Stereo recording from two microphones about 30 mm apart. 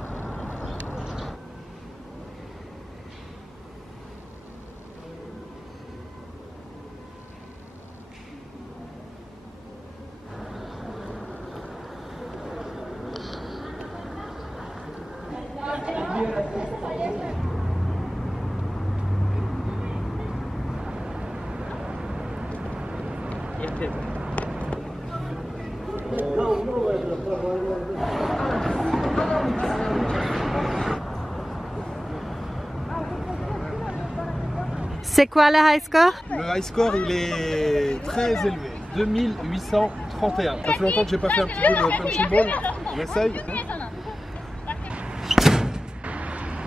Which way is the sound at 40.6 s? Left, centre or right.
Left.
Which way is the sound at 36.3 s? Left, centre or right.
Centre.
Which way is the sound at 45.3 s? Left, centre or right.
Centre.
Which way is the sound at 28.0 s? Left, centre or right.
Centre.